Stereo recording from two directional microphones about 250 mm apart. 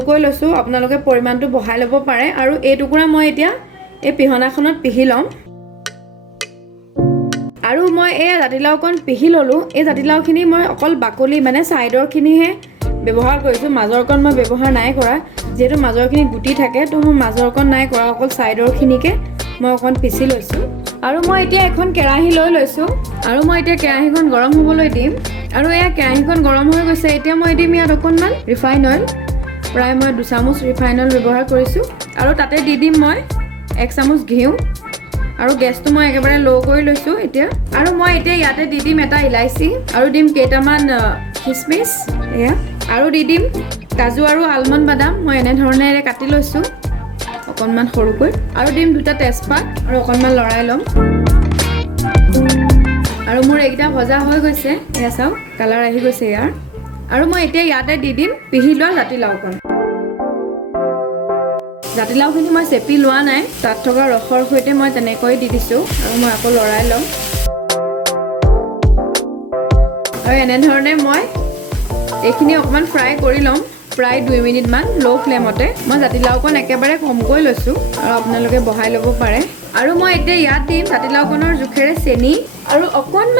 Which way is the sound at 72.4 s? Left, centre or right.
Right.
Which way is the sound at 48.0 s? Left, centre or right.
Right.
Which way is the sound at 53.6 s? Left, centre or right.
Right.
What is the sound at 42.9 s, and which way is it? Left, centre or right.
A woman's voice, right.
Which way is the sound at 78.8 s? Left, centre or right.
Right.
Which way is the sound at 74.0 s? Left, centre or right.
Right.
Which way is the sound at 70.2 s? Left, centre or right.
Right.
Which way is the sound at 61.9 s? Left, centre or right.
Right.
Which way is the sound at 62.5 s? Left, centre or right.
Right.